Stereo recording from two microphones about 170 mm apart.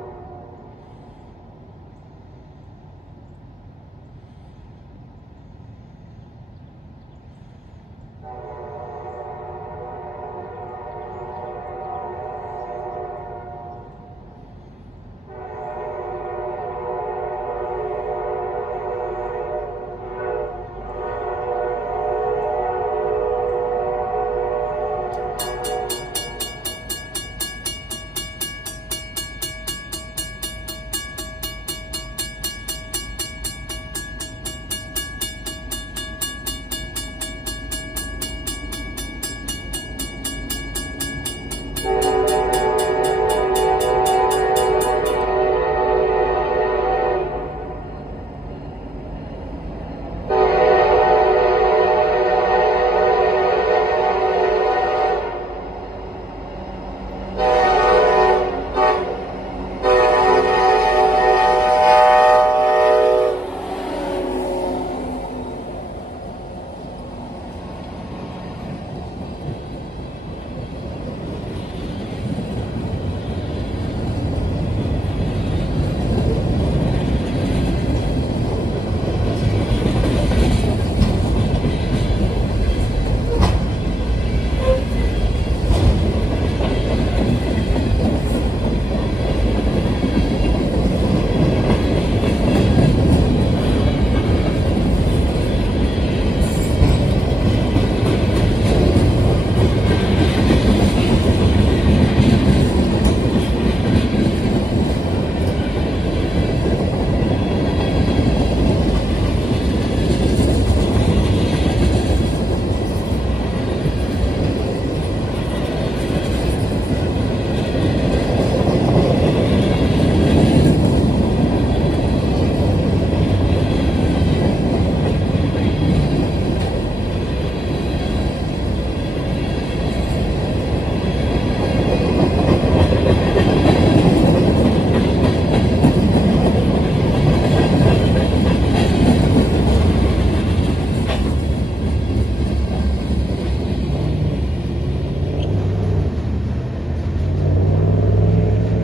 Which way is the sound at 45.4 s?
70° right (ahead or behind).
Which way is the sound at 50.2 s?
70° right (ahead or behind).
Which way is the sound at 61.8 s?
5° right (ahead or behind).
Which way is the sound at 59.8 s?
60° right (ahead or behind).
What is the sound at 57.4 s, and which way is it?
Train, 65° right (ahead or behind).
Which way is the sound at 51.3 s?
65° right (ahead or behind).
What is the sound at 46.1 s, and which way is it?
Music, 70° right (ahead or behind).